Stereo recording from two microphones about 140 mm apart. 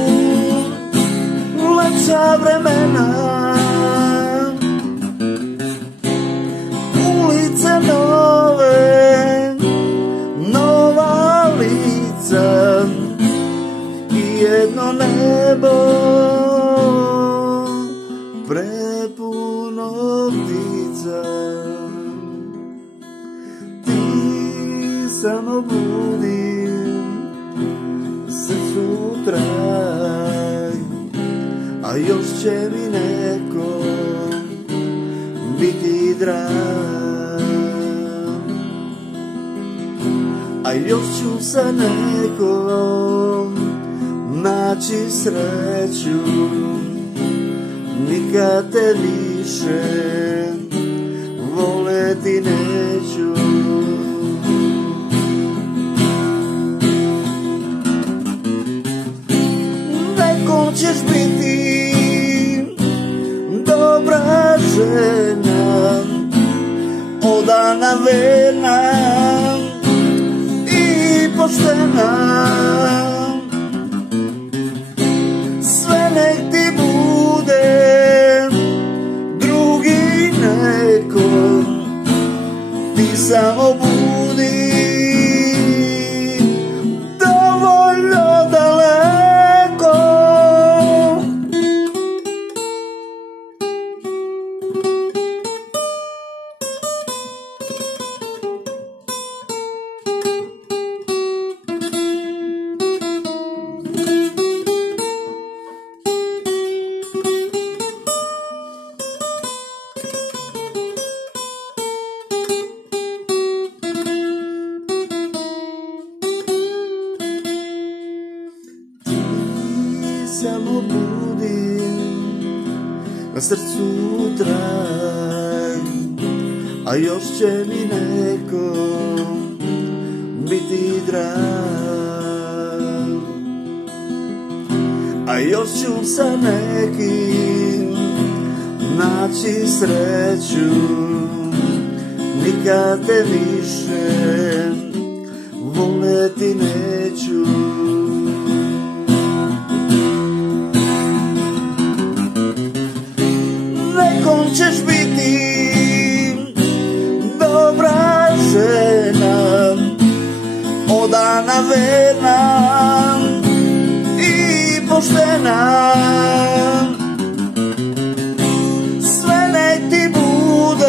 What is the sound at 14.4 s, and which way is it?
Music, 5° left (ahead or behind).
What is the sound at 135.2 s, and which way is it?
Music, 5° left (ahead or behind).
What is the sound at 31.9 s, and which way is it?
Music, 5° left (ahead or behind).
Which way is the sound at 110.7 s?
35° left (ahead or behind).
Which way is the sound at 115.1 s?
35° left (ahead or behind).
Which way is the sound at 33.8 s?
50° left (ahead or behind).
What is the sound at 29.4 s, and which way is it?
Music, 35° left (ahead or behind).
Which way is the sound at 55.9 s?
45° left (ahead or behind).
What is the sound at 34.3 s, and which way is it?
Guitar, 40° left (ahead or behind).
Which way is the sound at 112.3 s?
40° left (ahead or behind).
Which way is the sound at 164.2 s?
Centre (ahead or behind).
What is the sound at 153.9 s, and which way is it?
Music, centre (ahead or behind).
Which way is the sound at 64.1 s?
Centre (ahead or behind).